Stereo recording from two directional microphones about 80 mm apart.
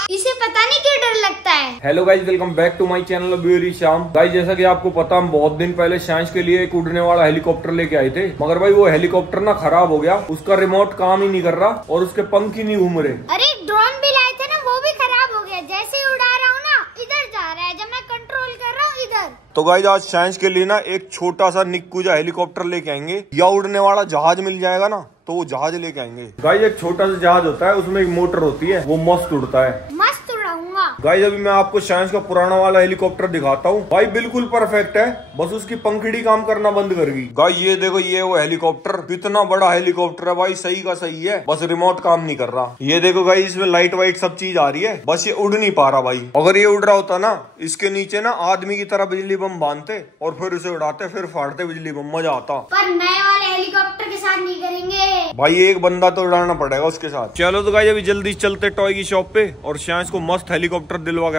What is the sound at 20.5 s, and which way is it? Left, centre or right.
A man's voice, right.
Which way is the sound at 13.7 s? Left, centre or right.
Centre.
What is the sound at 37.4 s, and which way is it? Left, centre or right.
A man's voice, left.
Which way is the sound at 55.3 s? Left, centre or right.
Left.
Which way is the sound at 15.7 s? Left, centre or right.
Right.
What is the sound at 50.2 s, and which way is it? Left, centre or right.
Speech, left.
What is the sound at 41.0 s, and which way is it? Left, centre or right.
Speech, left.